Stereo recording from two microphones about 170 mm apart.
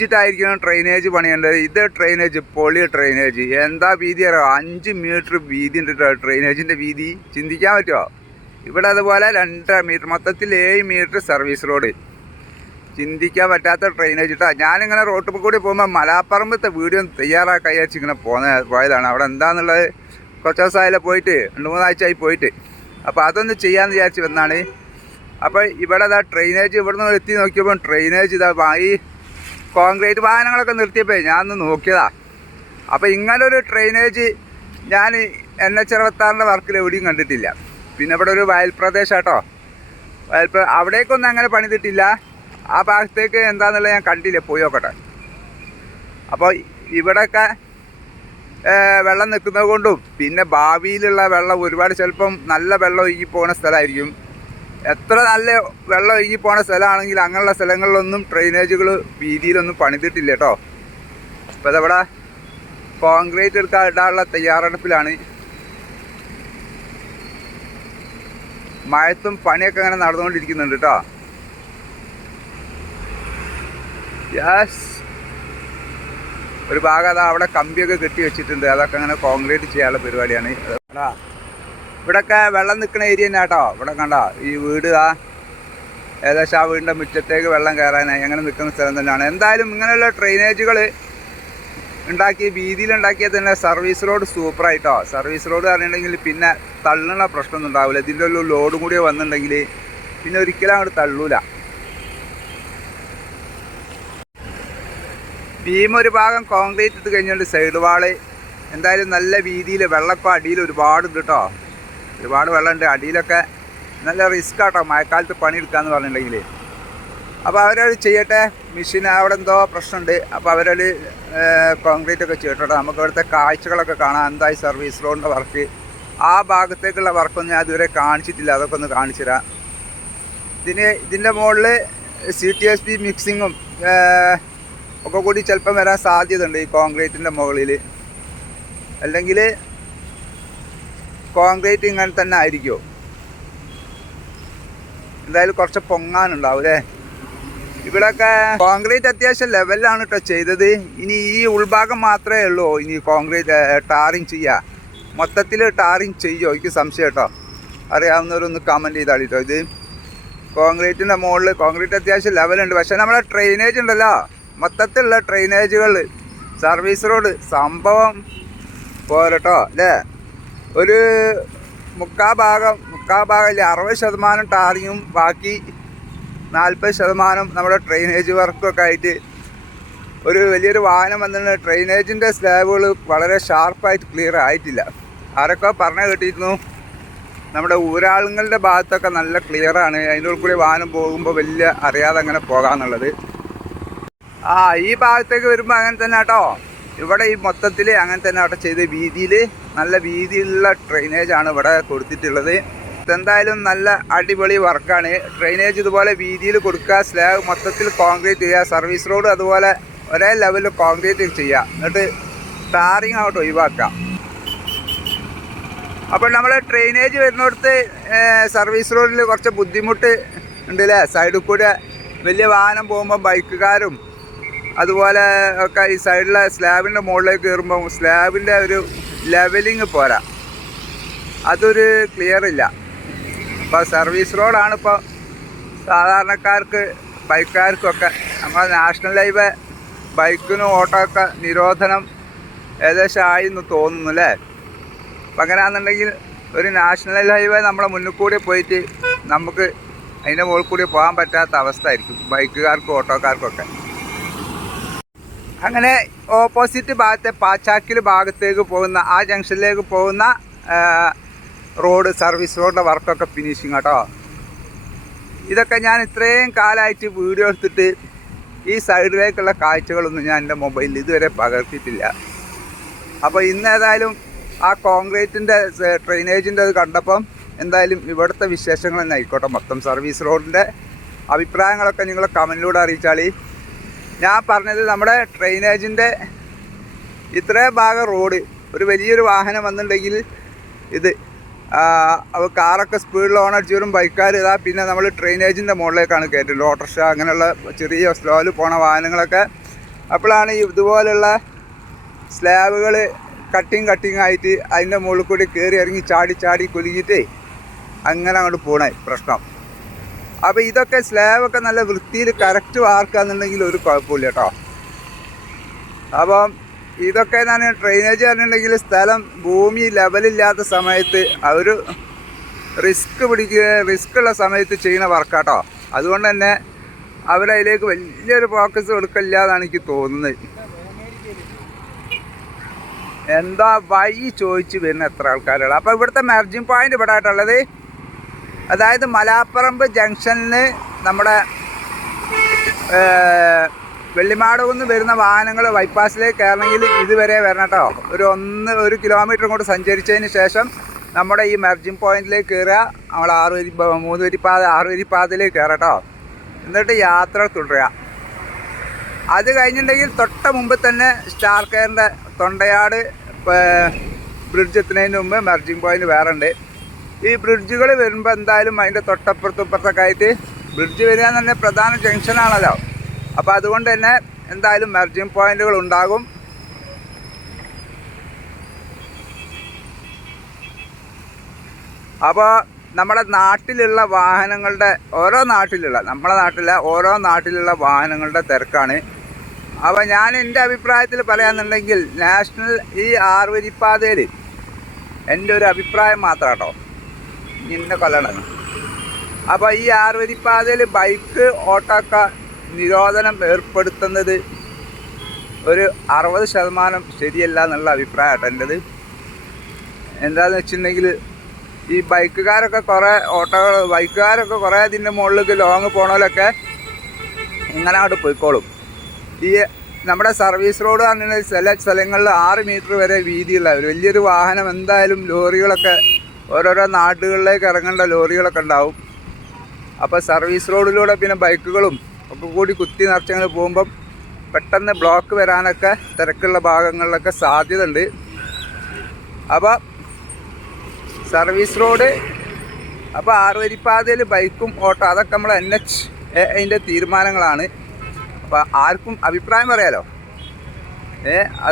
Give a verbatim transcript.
ായിരിക്കണം drainage പണിയേണ്ടത്. ഇത് drainage പൊളി drainage. എന്താ വീതി അറിയാം, അഞ്ച് മീറ്റർ വീതി ഉണ്ട് കേട്ടോ ഡ്രെയിനേജിൻ്റെ വീതി. ചിന്തിക്കാൻ പറ്റുമോ? ഇവിടെ അതുപോലെ രണ്ടര മീറ്റർ, മൊത്തത്തിൽ ഏഴ് മീറ്റർ സർവീസ് റോഡ്. ചിന്തിക്കാൻ പറ്റാത്ത ഡ്രെയിനേജ് കേട്ടോ. ഞാനിങ്ങനെ റോട്ടിൽ കൂടി പോകുമ്പോൾ മലാപ്പറമ്പത്തെ വീഡിയോ തയ്യാറാക്കാൻ വിചാരിച്ച് ഇങ്ങനെ പോന്ന പോയതാണ്. അവിടെ എന്താണെന്നുള്ളത് കുറച്ച് ദിവസമായാലും പോയിട്ട് രണ്ട് മൂന്നാഴ്ച ആയി പോയിട്ട്, അപ്പോൾ അതൊന്ന് ചെയ്യാമെന്ന് വിചാരിച്ച് വന്നാണ്. അപ്പോൾ ഇവിടെ ഇതാ ഡ്രെയിനേജ് ഇവിടെ നിന്ന് എത്തി നോക്കിയപ്പോൾ ഡ്രെയിനേജ് ഇതാ ഈ കോൺക്രീറ്റ് വാഹനങ്ങളൊക്കെ നിർത്തിയപ്പോൾ ഞാൻ ഒന്ന് നോക്കിയതാ. അപ്പോൾ ഇങ്ങനൊരു ഡ്രെയിനേജ് ഞാൻ എൻ എച്ച് അറുപത്താറിൻ്റെ വർക്കിൽ എവിടെയും കണ്ടിട്ടില്ല. പിന്നെ ഇവിടെ ഒരു വയൽ പ്രദേശം കേട്ടോ, വയൽ പ്ര അവിടേക്കൊന്നും അങ്ങനെ പണിതിട്ടില്ല. ആ ഭാഗത്തേക്ക് എന്താണെന്നുള്ളത് ഞാൻ കണ്ടില്ല, പോയി നോക്കട്ടെ. അപ്പോൾ ഇവിടെയൊക്കെ വെള്ളം നിൽക്കുന്നത് കൊണ്ടും പിന്നെ ഭാവിയിലുള്ള വെള്ളം ഒരുപാട് ചിലപ്പം നല്ല വെള്ളം ഒഴുകി പോകുന്ന സ്ഥലമായിരിക്കും. എത്ര നല്ല വെള്ളം ഒഴുകി പോകുന്ന സ്ഥലമാണെങ്കിൽ അങ്ങനെയുള്ള സ്ഥലങ്ങളിലൊന്നും ഡ്രെയിനേജുകൾ വീതിയിലൊന്നും പണിതിട്ടില്ല കേട്ടോ. അപ്പോൾ അതവിടെ കോൺക്രീറ്റ് എടുക്കാൻ ഇടാനുള്ള തയ്യാറെടുപ്പിലാണ്. മഴത്തും പണിയൊക്കെ അങ്ങനെ നടന്നുകൊണ്ടിരിക്കുന്നുണ്ട് കേട്ടോ. യെസ്, ഒരു ഭാഗം അതാ അവിടെ കമ്പിയൊക്കെ കെട്ടി വെച്ചിട്ടുണ്ട്. അതൊക്കെ അങ്ങനെ കോൺക്രീറ്റ് ചെയ്യാനുള്ള പരിപാടിയാണ്. ഇവിടെയൊക്കെ വെള്ളം നിൽക്കുന്ന ഏരിയ തന്നെ കേട്ടോ. ഇവിടെ കണ്ട ഈ വീട് ആ ഏകദേശം ആ വീടിൻ്റെ മുറ്റത്തേക്ക് വെള്ളം കയറാനായി അങ്ങനെ നിൽക്കുന്ന സ്ഥലം തന്നെയാണ്. എന്തായാലും ഇങ്ങനെയുള്ള ഡ്രെയിനേജുകൾ ഉണ്ടാക്കി വീതിയിലുണ്ടാക്കിയാൽ തന്നെ സർവീസ് റോഡ് സൂപ്പറായിട്ടോ. സർവീസ് റോഡ് പറഞ്ഞിട്ടുണ്ടെങ്കിൽ പിന്നെ തള്ളുന്ന പ്രശ്നമൊന്നും ഉണ്ടാവില്ല. ഇതിൻ്റെ ഒരു ലോഡും കൂടി വന്നിട്ടുണ്ടെങ്കിൽ പിന്നെ ഒരിക്കലും അങ്ങോട്ട് തള്ളൂല. ബീം ഒരു ഭാഗം കോൺക്രീറ്റ് ഇട്ട് കഴിഞ്ഞുകൊണ്ട് സൈഡ് വാള് എന്തായാലും നല്ല വീതിയിൽ വെള്ളമൊക്കെ അടിയിൽ ഒരുപാട് ഉണ്ട് കേട്ടോ. ഒരുപാട് വെള്ളമുണ്ട് അടിയിലൊക്കെ. നല്ല റിസ്ക് ആട്ടോ മഴക്കാലത്ത് പണിയെടുക്കാമെന്ന് പറഞ്ഞിട്ടുണ്ടെങ്കിൽ. അപ്പോൾ അവരത് ചെയ്യട്ടെ. മെഷീൻ അവിടെ എന്തോ പ്രശ്നമുണ്ട്. അപ്പോൾ അവരത് കോൺക്രീറ്റ് ഒക്കെ ചെയ്യട്ടോ. നമുക്ക് അവിടുത്തെ കാഴ്ചകളൊക്കെ കാണാം. എന്തായി സർവീസ് റോഡിൻ്റെ വർക്ക്, ആ ഭാഗത്തേക്കുള്ള വർക്കൊന്നും ഞാൻ ഇതുവരെ കാണിച്ചിട്ടില്ല. അതൊക്കെ ഒന്ന് കാണിച്ചു തരാം. ഇതിന് ഇതിൻ്റെ മുകളിൽ സി ടി എസ് പി മിക്സിങ്ങും ഒക്കെ കൂടി ചിലപ്പം വരാൻ സാധ്യത ഉണ്ട് ഈ കോൺക്രീറ്റിൻ്റെ മുകളിൽ. അല്ലെങ്കിൽ കോൺക്രീറ്റ് ഇങ്ങനെ തന്നെ ആയിരിക്കുമോ? എന്തായാലും കുറച്ച് പൊങ്ങാനുണ്ടാവും അല്ലേ. ഇവിടെയൊക്കെ കോൺക്രീറ്റ് അത്യാവശ്യം ലെവലിലാണ് കേട്ടോ ചെയ്തത്. ഇനി ഈ ഉൾഭാഗം മാത്രമേ ഉള്ളൂ ഇനി കോൺക്രീറ്റ് ടാറിങ് ചെയ്യുക. മൊത്തത്തിൽ ടാറിങ് ചെയ്യുമോ എനിക്ക് സംശയം കേട്ടോ. അറിയാവുന്നവരൊന്ന് കമൻറ്റ് ചെയ്താൽ കേട്ടോ. ഇത് കോൺക്രീറ്റിൻ്റെ മുകളിൽ കോൺക്രീറ്റ് അത്യാവശ്യം ലെവലുണ്ട്. പക്ഷേ നമ്മളെ ഡ്രെയിനേജ് ഉണ്ടല്ലോ, മൊത്തത്തിലുള്ള ഡ്രെയിനേജുകൾ സർവീസ് റോഡ് സംഭവം പോരട്ടോ അല്ലേ. ഒരു മുക്കാ ഭാഗം മുക്കാ ഭാഗം അറുപത് ശതമാനം ടാറിങ്ങും ബാക്കി നാൽപ്പത് ശതമാനം നമ്മുടെ ഡ്രെയിനേജ് വർക്കൊക്കെ ആയിട്ട് ഒരു വലിയൊരു വാഹനം വന്നിട്ട് ഡ്രെയിനേജിൻ്റെ സ്ലാബുകൾ വളരെ ഷാർപ്പായിട്ട് ക്ലിയർ ആയിട്ടില്ല. ആരൊക്കെ പറഞ്ഞു കേട്ടിരുന്നു നമ്മുടെ ഊരാളുങ്ങളുടെ ഭാഗത്തൊക്കെ നല്ല ക്ലിയറാണ്, അതിൻ്റെ ഉള്ളിൽ കൂടി വാഹനം പോകുമ്പോൾ വലിയ അറിയാതെ അങ്ങനെ പോകാമെന്നുള്ളത്. ആ ഈ ഭാഗത്തേക്ക് വരുമ്പോൾ അങ്ങനെ തന്നെ കേട്ടോ. ഇവിടെ ഈ മൊത്തത്തിൽ അങ്ങനെ തന്നെ അവിടെ ചെയ്ത് വീതിയിൽ നല്ല വീതിയിലുള്ള ഡ്രെയിനേജാണ് ഇവിടെ കൊടുത്തിട്ടുള്ളത്. എന്തായാലും നല്ല അടിപൊളി വർക്കാണ്. ഡ്രെയിനേജ് ഇതുപോലെ വീതിയിൽ കൊടുക്കുക, സ്ലാബ് മൊത്തത്തിൽ കോൺക്രീറ്റ് ചെയ്യുക, സർവീസ് റോഡ് അതുപോലെ ഒരേ ലെവലിൽ കോൺക്രീറ്റ് ചെയ്യുക, എന്നിട്ട് ടാറിങ് അങ്ങോട്ട് ഒഴിവാക്കാം. അപ്പോൾ നമ്മൾ ഡ്രെയിനേജ് വരുന്നിടത്ത് സർവീസ് റോഡിൽ കുറച്ച് ബുദ്ധിമുട്ട് ഉണ്ടല്ലേ. സൈഡിൽ കൂടെ വലിയ വാഹനം പോകുമ്പോൾ ബൈക്കുകാരും അതുപോലെ ഒക്കെ ഈ സൈഡിലെ സ്ലാബിൻ്റെ മുകളിലേക്ക് കയറുമ്പോൾ സ്ലാബിൻ്റെ ഒരു ലെവലിങ് പോരാ, അതൊരു ക്ലിയർ ഇല്ല. അപ്പോൾ സർവീസ് റോഡാണ് ഇപ്പോൾ സാധാരണക്കാർക്ക് ബൈക്കുകാർക്കൊക്കെ. നമ്മൾ നാഷണൽ ഹൈവേ ബൈക്കിനും ഓട്ടോ ഒക്കെ നിരോധനം ഏകദേശം ആയി എന്ന് തോന്നുന്നു അല്ലേ. അങ്ങനെയാണെന്നുണ്ടെങ്കിൽ ഒരു നാഷണൽ ഹൈവേ നമ്മുടെ മുന്നിൽ കൂടി പോയിട്ട് നമുക്ക് അതിൻ്റെ മുകളിൽ കൂടി പോകാൻ പറ്റാത്ത അവസ്ഥ ആയിരിക്കും ബൈക്കുകാർക്കും ഓട്ടോക്കാർക്കൊക്കെ. അങ്ങനെ ഓപ്പോസിറ്റ് ഭാഗത്തെ പാച്ചാക്കിൽ ഭാഗത്തേക്ക് പോകുന്ന ആ ജംഗ്ഷനിലേക്ക് പോകുന്ന റോഡ് സർവീസ് റോഡിൻ്റെ വർക്കൊക്കെ ഫിനിഷിങ് കേട്ടോ. ഇതൊക്കെ ഞാൻ ഇത്രയും കാലമായിട്ട് വീഡിയോ എടുത്തിട്ട് ഈ സൈഡിലേക്കുള്ള കാഴ്ചകളൊന്നും ഞാൻ എൻ്റെ മൊബൈലിൽ ഇതുവരെ പകർത്തിയിട്ടില്ല. അപ്പോൾ ഇന്ന് ഏതായാലും ആ കോൺക്രീറ്റിൻ്റെ ഡ്രെയിനേജിൻ്റെ അത് കണ്ടപ്പം എന്തായാലും ഇവിടുത്തെ വിശേഷങ്ങൾ തന്നെ ആയിക്കോട്ടെ. മൊത്തം സർവീസ് റോഡിൻ്റെ അഭിപ്രായങ്ങളൊക്കെ നിങ്ങൾ കമൻറ്റിലൂടെ അറിയിച്ചാൽ. ഞാൻ പറഞ്ഞത് നമ്മുടെ ഡ്രെയിനേജിൻ്റെ ഇത്രയും ഭാഗം റോഡ് ഒരു വലിയൊരു വാഹനം വന്നിട്ടുണ്ടെങ്കിൽ ഇത് അപ്പോൾ കാറൊക്കെ സ്പീഡിൽ ഓണടിച്ച് വരും ബൈക്കാർ ഇതാ. പിന്നെ നമ്മൾ ഡ്രെയിനേജിൻ്റെ മുകളിലേക്കാണ് കയറ്റുന്നത്, ഓട്ടോറിക്ഷ അങ്ങനെയുള്ള ചെറിയ സ്ലോയിൽ പോണ വാഹനങ്ങളൊക്കെ. അപ്പോഴാണ് ഇതുപോലുള്ള സ്ലാബുകൾ കട്ടിങ് കട്ടിങ് ആയിട്ട് അതിൻ്റെ മുകളിൽ കൂടി കയറി ഇറങ്ങി ചാടി ചാടി കുലുങ്ങിയിട്ട് അങ്ങനെ അങ്ങോട്ട് പോണേ പ്രശ്നം. അപ്പോൾ ഇതൊക്കെ സ്ലാബൊക്കെ നല്ല വൃത്തിയിൽ കറക്റ്റ് വാർക്കാന്നുണ്ടെങ്കിൽ ഒരു കുഴപ്പമില്ല കേട്ടോ. അപ്പം ഇതൊക്കെ ഞാൻ ഡ്രെയിനേജ് പറഞ്ഞിട്ടുണ്ടെങ്കിൽ സ്ഥലം ഭൂമി ലെവലില്ലാത്ത സമയത്ത് ഒരു റിസ്ക് പിടിക്കുക റിസ്ക് ഉള്ള സമയത്ത് ചെയ്യുന്ന വർക്കാട്ടോ. അതുകൊണ്ട് തന്നെ അവരതിലേക്ക് വലിയൊരു ഫോക്കസ് കൊടുക്കില്ലാന്നാണ് എനിക്ക് തോന്നുന്നത്. എന്താ വഴി ചോദിച്ച് വരുന്ന എത്ര ആൾക്കാരാണ്. അപ്പോൾ ഇവിടുത്തെ മെർജിങ് പോയിൻ്റ് ഇവിടെ ആയിട്ടുള്ളത്, അതായത് മലാപ്പറമ്പ് ജംഗ്ഷനിൽ നമ്മുടെ വെള്ളിമാടുകുന്ന് വരുന്ന വാഹനങ്ങൾ ബൈപ്പാസിലേക്ക് കയറണമെങ്കിൽ ഇതുവരെ വരണം കേട്ടോ. ഒരു ഒന്ന് ഒരു കിലോമീറ്റർ കൊണ്ട് സഞ്ചരിച്ചതിന് ശേഷം നമ്മുടെ ഈ മെർജിങ് പോയിന്റിലേക്ക് കയറുക. നമ്മൾ ആറ് വരി മൂന്ന് വരിപ്പാത ആറ് വരിപ്പാതയിലേക്ക് കയറാം കേട്ടോ. എന്നിട്ട് യാത്ര തുടരുക. അത് കഴിഞ്ഞിട്ടുണ്ടെങ്കിൽ തൊട്ട മുമ്പ് തന്നെ സ്റ്റാർ കെയറിൻ്റെ തൊണ്ടയാട് ബ്രിഡ്ജ് എത്തുന്നതിന് മുമ്പ് മെർജിങ് പോയിന്റ് വേറെ ഉണ്ട്. ഈ ബ്രിഡ്ജുകൾ വരുമ്പോൾ എന്തായാലും അതിൻ്റെ തൊട്ടപ്പുറത്തും ഇപ്പുറത്തൊക്കെ ആയിട്ട് ബ്രിഡ്ജ് വരിക എന്ന് പറഞ്ഞാൽ പ്രധാന ജംഗ്ഷനാണല്ലോ. അപ്പോൾ അതുകൊണ്ട് തന്നെ എന്തായാലും മെർജിങ് പോയിന്റുകൾ ഉണ്ടാകും. അപ്പോൾ നമ്മുടെ നാട്ടിലുള്ള വാഹനങ്ങളുടെ ഓരോ നാട്ടിലുള്ള നമ്മുടെ നാട്ടിലെ ഓരോ നാട്ടിലുള്ള വാഹനങ്ങളുടെ തിരക്കാണ്. അപ്പോൾ ഞാൻ എൻ്റെ അഭിപ്രായത്തിൽ പറയാന്നുണ്ടെങ്കിൽ നാഷണൽ ഈ ആറുവരിപ്പാതയിൽ എൻ്റെ ഒരു അഭിപ്രായം മാത്രം കേട്ടോ, ഇന്ന കൊല്ലണം. അപ്പോൾ ഈ ആറുവരിപ്പാതയിൽ ബൈക്ക് ഓട്ടോക്ക നിരോധനം ഏർപ്പെടുത്തുന്നത് ഒരു അറുപത് ശതമാനം ശരിയല്ല എന്നുള്ള അഭിപ്രായമാട്ടോ എൻ്റെത്. എന്താണെന്ന് വെച്ചിട്ടുണ്ടെങ്കിൽ ഈ ബൈക്കുകാരൊക്കെ കുറേ ഓട്ടോകൾ ബൈക്കുകാരൊക്കെ കുറേ ഇതിൻ്റെ മുകളിലേക്ക് ലോങ് പോകണമല്ലൊക്കെ ഇങ്ങനെ അങ്ങോട്ട് പോയിക്കോളും. ഈ നമ്മുടെ സർവീസ് റോഡ് പറഞ്ഞാൽ ചില സ്ഥലങ്ങളിൽ ആറ് മീറ്റർ വരെ വീതിയുള്ള ഒരു വലിയൊരു വാഹനം എന്തായാലും ലോറികളൊക്കെ ഓരോരോ നാടുകളിലേക്ക് ഇറങ്ങേണ്ട ലോറികളൊക്കെ ഉണ്ടാവും. അപ്പോൾ സർവീസ് റോഡിലൂടെ പിന്നെ ബൈക്കുകളും ഒക്കെ കൂടി കുത്തി നിറച്ചങ്ങൾ പോകുമ്പം പെട്ടെന്ന് ബ്ലോക്ക് വരാനൊക്കെ തിരക്കുള്ള ഭാഗങ്ങളിലൊക്കെ സാധ്യത ഉണ്ട്. അപ്പോൾ സർവീസ് റോഡ് അപ്പോൾ ആറുവരിപ്പാതയിൽ ബൈക്കും ഓട്ടോ അതൊക്കെ നമ്മൾ എൻ എച്ച് അതിൻ്റെ തീരുമാനങ്ങളാണ്. അപ്പോൾ ആർക്കും അഭിപ്രായം പറയാലോ. ഏ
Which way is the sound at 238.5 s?
5° left (ahead or behind).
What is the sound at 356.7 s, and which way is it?
Speech, 20° left (ahead or behind).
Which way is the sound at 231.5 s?
10° left (ahead or behind).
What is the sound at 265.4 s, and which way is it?
Speech, 10° left (ahead or behind).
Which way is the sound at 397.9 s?
25° left (ahead or behind).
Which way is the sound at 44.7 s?
5° left (ahead or behind).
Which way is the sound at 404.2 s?
30° left (ahead or behind).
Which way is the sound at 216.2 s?
15° left (ahead or behind).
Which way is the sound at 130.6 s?
15° left (ahead or behind).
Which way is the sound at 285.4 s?
10° left (ahead or behind).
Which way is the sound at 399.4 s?
25° left (ahead or behind).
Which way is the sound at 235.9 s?
5° left (ahead or behind).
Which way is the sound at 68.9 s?
15° left (ahead or behind).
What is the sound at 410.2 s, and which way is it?
Speech, 25° left (ahead or behind).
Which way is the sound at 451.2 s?
25° left (ahead or behind).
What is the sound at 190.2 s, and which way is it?
Speech, 5° left (ahead or behind).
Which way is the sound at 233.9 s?
Centre (ahead or behind).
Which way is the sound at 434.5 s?
15° left (ahead or behind).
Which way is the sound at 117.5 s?
20° left (ahead or behind).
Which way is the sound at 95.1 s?
10° left (ahead or behind).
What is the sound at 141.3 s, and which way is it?
Speech, 25° left (ahead or behind).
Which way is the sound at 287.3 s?
15° left (ahead or behind).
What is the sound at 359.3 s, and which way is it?
Speech, 20° left (ahead or behind).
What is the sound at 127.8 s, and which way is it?
Speech, 5° left (ahead or behind).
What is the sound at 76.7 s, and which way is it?
Speech, 20° left (ahead or behind).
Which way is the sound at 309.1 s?
20° left (ahead or behind).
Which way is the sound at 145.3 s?
20° left (ahead or behind).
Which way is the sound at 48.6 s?
20° left (ahead or behind).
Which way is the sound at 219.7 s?
10° left (ahead or behind).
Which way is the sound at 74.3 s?
20° left (ahead or behind).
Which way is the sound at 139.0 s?
20° left (ahead or behind).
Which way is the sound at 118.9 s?
20° left (ahead or behind).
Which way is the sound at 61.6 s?
10° left (ahead or behind).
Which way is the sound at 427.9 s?
25° left (ahead or behind).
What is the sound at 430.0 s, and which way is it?
Speech, 25° left (ahead or behind).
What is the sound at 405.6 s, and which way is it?
Speech, 25° left (ahead or behind).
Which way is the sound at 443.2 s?
25° left (ahead or behind).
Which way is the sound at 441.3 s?
25° left (ahead or behind).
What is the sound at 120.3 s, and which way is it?
Speech, 10° left (ahead or behind).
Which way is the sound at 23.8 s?
20° left (ahead or behind).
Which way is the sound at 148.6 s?
20° left (ahead or behind).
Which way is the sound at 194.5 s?
5° left (ahead or behind).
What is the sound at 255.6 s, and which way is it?
Speech, centre (ahead or behind).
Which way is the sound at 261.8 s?
15° left (ahead or behind).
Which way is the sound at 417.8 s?
25° left (ahead or behind).